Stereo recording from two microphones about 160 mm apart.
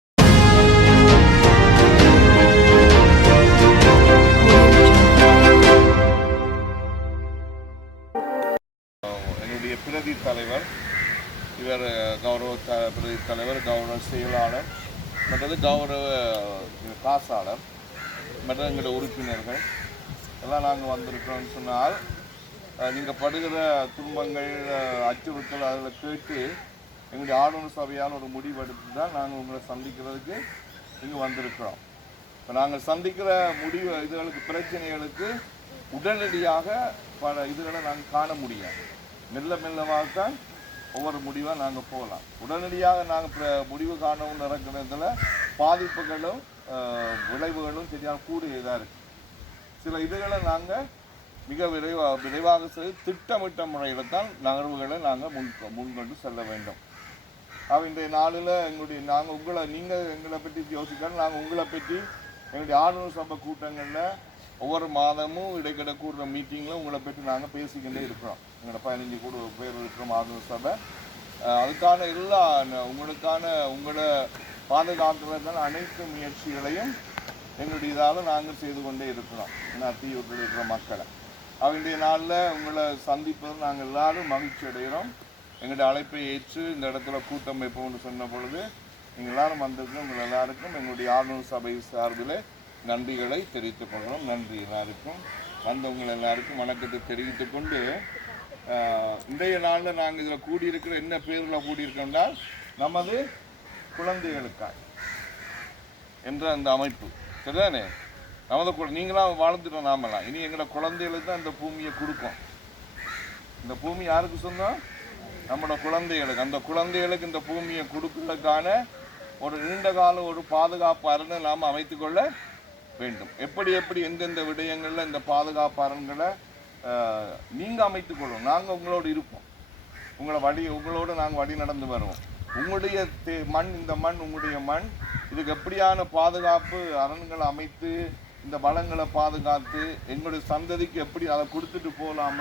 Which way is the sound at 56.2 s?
25° right (ahead or behind).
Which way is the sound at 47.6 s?
20° right (ahead or behind).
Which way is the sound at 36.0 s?
5° right (ahead or behind).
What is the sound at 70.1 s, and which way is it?
Speech, 20° right (ahead or behind).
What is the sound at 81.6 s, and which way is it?
Speech, 20° left (ahead or behind).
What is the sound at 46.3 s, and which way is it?
Speech, 15° right (ahead or behind).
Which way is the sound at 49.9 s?
15° right (ahead or behind).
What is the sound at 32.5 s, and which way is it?
Speech, 15° right (ahead or behind).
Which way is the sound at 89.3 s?
15° right (ahead or behind).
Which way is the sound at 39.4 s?
10° right (ahead or behind).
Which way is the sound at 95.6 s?
60° right (ahead or behind).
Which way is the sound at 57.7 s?
20° right (ahead or behind).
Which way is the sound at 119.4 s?
5° right (ahead or behind).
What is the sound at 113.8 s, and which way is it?
Speech, 10° right (ahead or behind).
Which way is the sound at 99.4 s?
80° right.